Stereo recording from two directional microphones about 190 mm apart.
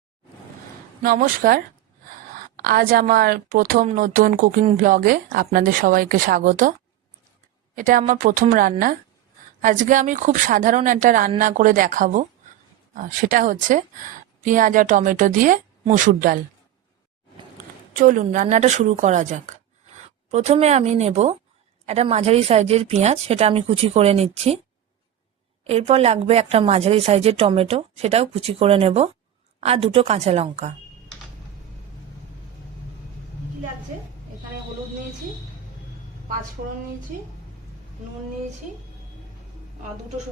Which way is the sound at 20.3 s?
35° right (ahead or behind).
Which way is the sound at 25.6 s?
30° right (ahead or behind).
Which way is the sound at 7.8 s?
45° right (ahead or behind).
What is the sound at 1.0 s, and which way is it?
A woman's voice, 45° right (ahead or behind).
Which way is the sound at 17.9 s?
45° right (ahead or behind).